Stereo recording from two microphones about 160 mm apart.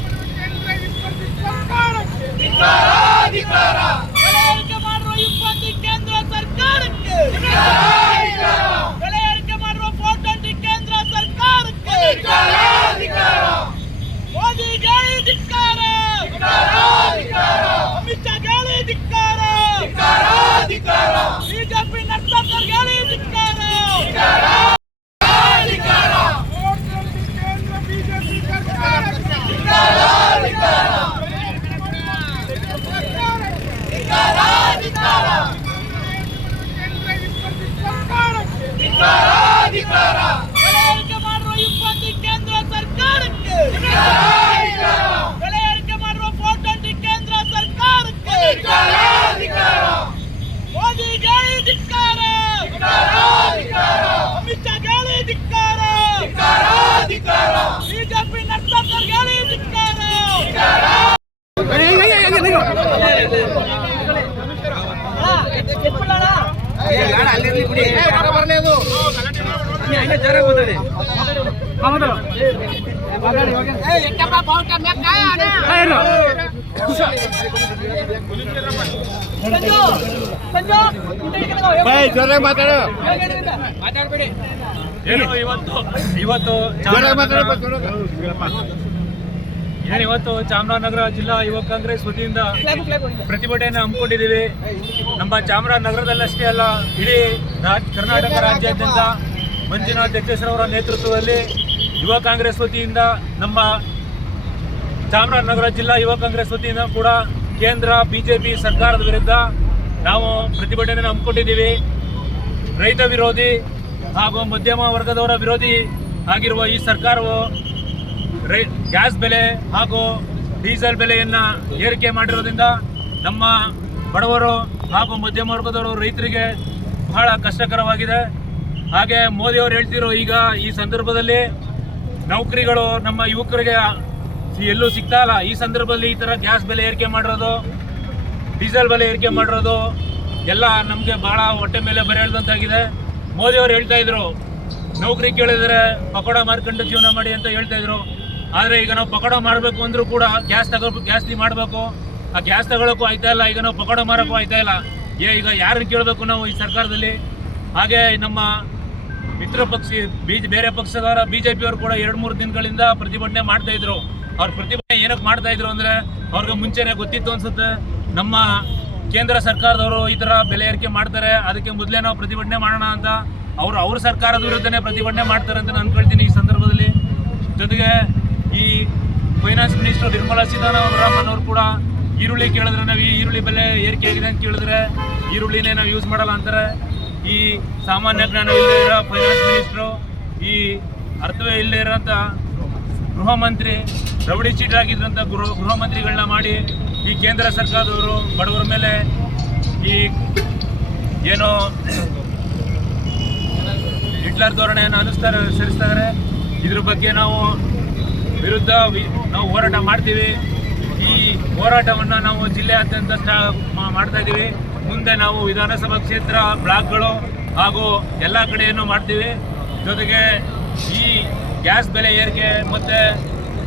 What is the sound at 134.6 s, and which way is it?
Speech, 15° right (ahead or behind).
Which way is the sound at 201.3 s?
15° right (ahead or behind).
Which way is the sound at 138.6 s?
20° right (ahead or behind).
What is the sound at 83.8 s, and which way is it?
Speech, 50° right (ahead or behind).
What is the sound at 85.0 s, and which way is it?
Speech, 15° right (ahead or behind).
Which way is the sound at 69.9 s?
90° right.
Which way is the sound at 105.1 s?
15° right (ahead or behind).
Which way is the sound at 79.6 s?
40° left (ahead or behind).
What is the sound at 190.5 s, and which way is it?
Speech, 15° right (ahead or behind).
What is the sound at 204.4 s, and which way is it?
Speech, 20° right (ahead or behind).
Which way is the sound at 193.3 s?
15° right (ahead or behind).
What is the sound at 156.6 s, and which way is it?
Speech, 25° right (ahead or behind).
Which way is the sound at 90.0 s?
15° right (ahead or behind).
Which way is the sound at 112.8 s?
15° right (ahead or behind).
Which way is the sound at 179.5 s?
25° right (ahead or behind).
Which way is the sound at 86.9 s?
35° right (ahead or behind).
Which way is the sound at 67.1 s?
80° right.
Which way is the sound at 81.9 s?
35° right (ahead or behind).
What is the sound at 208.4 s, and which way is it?
Speech, 20° right (ahead or behind).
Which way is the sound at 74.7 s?
25° right (ahead or behind).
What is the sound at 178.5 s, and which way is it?
Vehicle, 20° right (ahead or behind).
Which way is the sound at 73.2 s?
45° left (ahead or behind).